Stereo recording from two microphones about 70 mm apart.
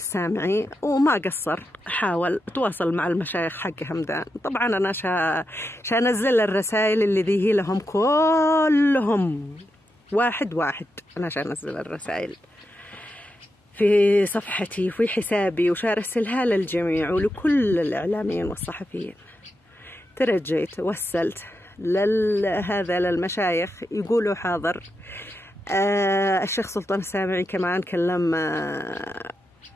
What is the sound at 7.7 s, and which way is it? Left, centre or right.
Speech, left.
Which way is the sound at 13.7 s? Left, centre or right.
Left.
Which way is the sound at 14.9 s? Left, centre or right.
Left.